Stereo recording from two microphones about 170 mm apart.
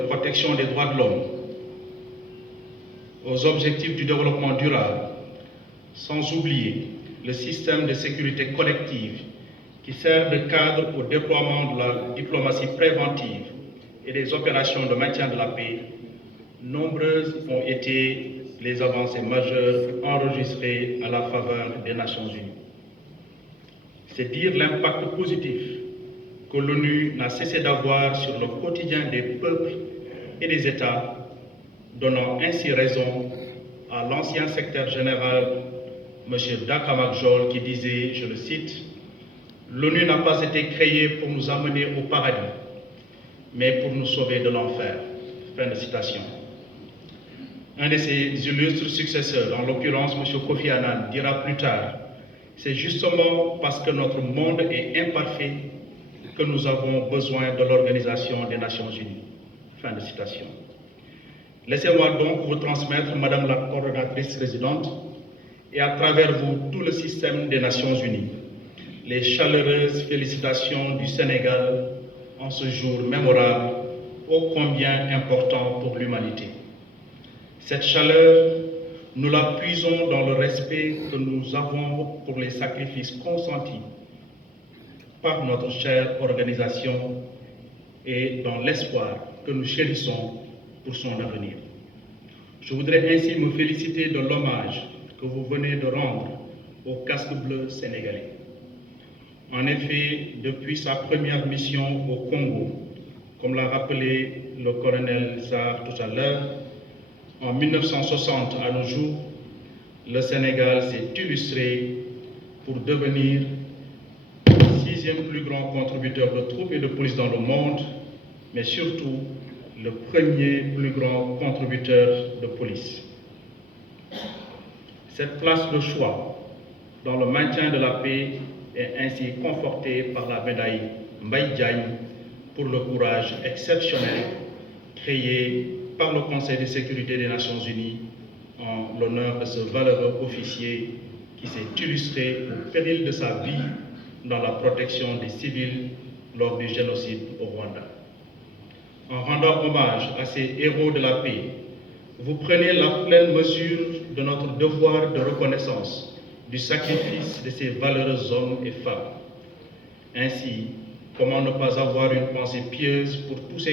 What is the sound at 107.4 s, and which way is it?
A man's voice, 50° right (ahead or behind).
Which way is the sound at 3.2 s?
55° right (ahead or behind).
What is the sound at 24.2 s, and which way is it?
A man's voice, 55° right (ahead or behind).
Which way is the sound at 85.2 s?
55° right (ahead or behind).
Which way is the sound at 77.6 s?
55° right (ahead or behind).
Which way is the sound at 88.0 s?
55° right (ahead or behind).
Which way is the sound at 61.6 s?
55° right (ahead or behind).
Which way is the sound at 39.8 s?
55° right (ahead or behind).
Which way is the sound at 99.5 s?
55° right (ahead or behind).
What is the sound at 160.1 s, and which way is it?
A man's voice, 55° right (ahead or behind).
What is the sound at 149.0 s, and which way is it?
A man's voice, 55° right (ahead or behind).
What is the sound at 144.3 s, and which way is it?
A man's voice, 55° right (ahead or behind).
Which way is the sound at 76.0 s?
50° right (ahead or behind).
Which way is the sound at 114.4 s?
55° right (ahead or behind).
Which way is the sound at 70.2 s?
55° right (ahead or behind).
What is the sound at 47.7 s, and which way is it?
A man's voice, 55° right (ahead or behind).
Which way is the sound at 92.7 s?
55° right (ahead or behind).